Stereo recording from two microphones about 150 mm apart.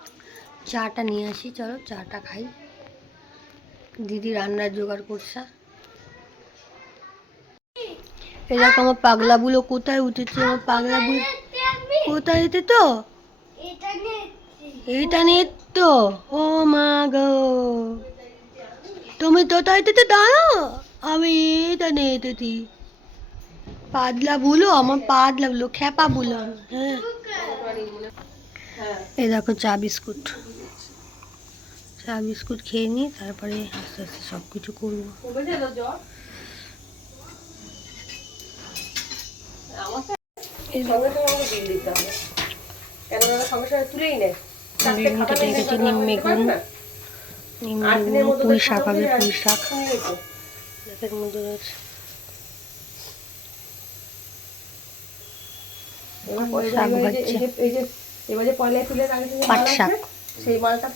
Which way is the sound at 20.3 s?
15° right (ahead or behind).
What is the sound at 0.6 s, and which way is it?
Speech, 5° right (ahead or behind).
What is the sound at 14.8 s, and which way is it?
Speech, 15° right (ahead or behind).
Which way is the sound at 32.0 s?
Centre (ahead or behind).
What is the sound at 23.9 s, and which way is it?
A woman's voice, 10° right (ahead or behind).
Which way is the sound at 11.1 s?
20° right (ahead or behind).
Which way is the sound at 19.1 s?
15° right (ahead or behind).